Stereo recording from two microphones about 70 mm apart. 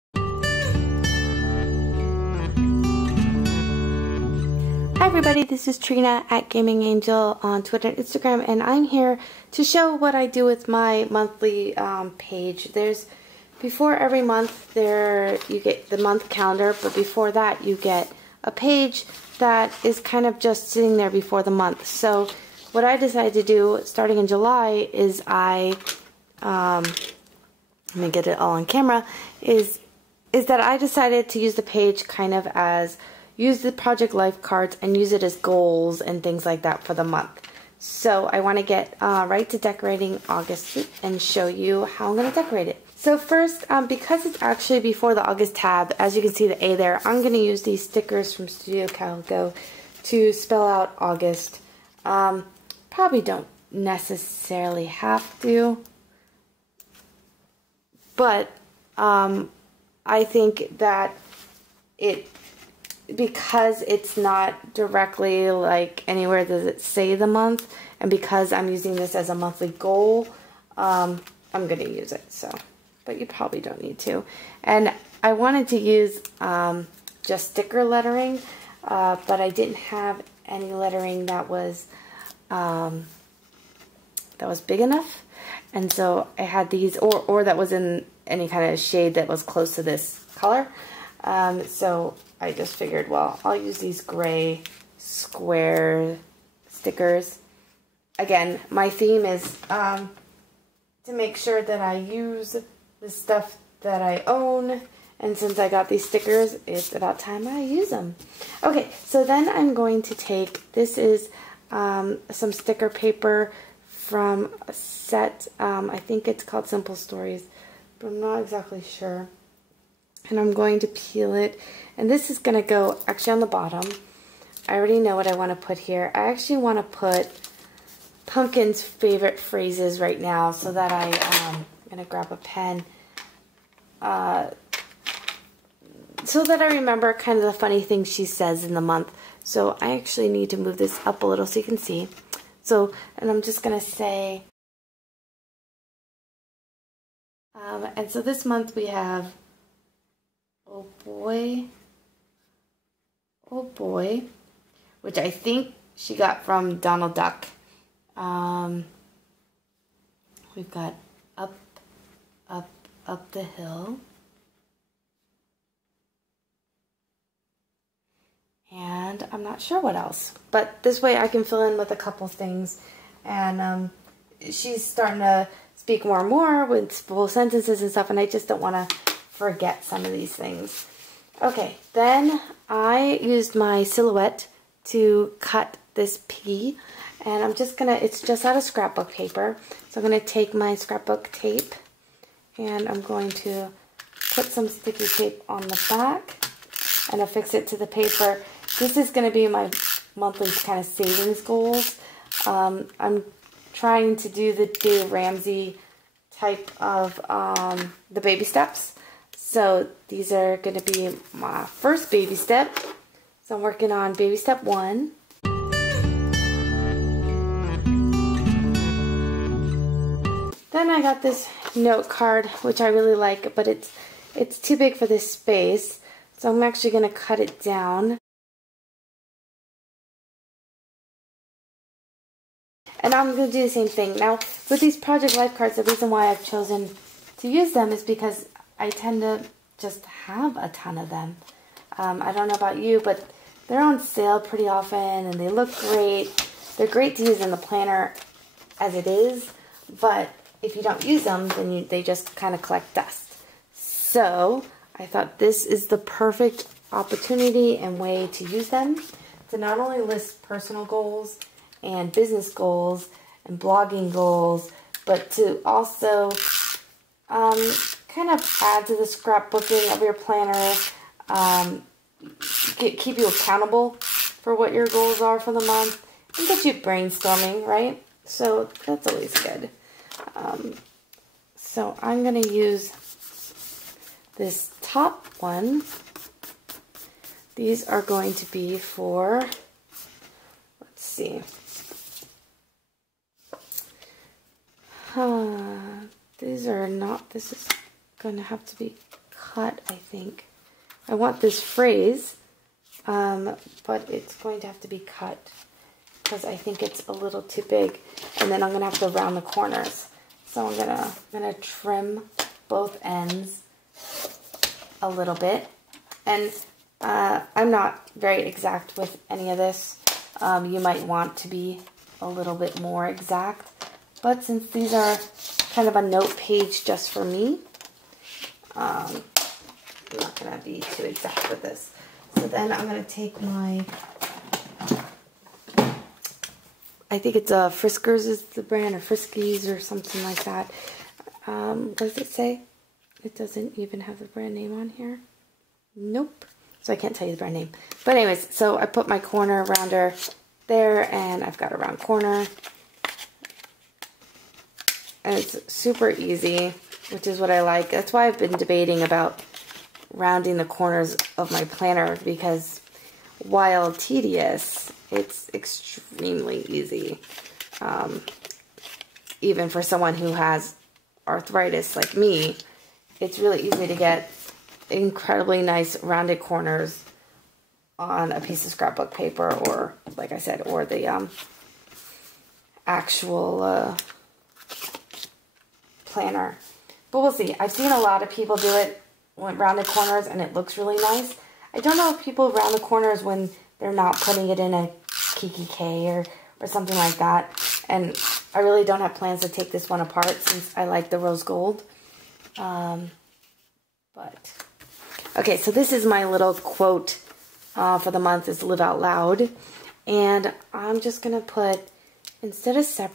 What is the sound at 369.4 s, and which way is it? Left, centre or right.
Speech, right.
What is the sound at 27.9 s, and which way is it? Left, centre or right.
A woman's voice, right.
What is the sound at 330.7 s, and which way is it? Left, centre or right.
Speech, centre.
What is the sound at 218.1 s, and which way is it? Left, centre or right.
Music, centre.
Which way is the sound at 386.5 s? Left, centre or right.
Right.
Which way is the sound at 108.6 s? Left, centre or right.
Right.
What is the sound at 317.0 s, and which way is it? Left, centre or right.
Speech, right.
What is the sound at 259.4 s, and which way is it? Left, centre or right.
Speech, right.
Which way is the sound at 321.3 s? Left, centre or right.
Right.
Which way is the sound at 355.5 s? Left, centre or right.
Right.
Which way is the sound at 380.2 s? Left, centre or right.
Right.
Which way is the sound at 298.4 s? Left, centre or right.
Right.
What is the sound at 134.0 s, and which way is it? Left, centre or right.
Speech, right.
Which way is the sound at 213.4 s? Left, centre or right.
Right.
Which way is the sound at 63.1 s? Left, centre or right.
Right.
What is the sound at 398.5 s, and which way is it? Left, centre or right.
Speech, right.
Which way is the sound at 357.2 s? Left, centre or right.
Right.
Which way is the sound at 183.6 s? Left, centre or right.
Right.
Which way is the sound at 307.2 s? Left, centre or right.
Right.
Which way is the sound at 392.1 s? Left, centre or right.
Right.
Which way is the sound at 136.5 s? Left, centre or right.
Right.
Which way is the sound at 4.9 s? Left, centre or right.
Right.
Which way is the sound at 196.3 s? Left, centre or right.
Centre.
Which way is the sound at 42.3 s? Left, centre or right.
Right.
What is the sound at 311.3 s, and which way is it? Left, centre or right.
Speech, right.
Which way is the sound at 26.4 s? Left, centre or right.
Right.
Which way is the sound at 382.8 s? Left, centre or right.
Right.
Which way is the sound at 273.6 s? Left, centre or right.
Right.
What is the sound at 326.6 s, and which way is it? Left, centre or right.
A woman's voice, right.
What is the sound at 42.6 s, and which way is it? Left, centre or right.
A woman's voice, right.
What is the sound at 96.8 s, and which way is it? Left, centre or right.
A woman's voice, right.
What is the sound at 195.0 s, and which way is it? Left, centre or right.
Speech, centre.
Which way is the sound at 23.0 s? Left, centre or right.
Right.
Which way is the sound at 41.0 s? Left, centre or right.
Right.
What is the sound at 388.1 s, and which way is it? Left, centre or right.
Speech, right.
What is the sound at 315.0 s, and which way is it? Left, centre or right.
Speech, right.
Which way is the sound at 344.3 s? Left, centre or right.
Right.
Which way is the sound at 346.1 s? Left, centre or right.
Right.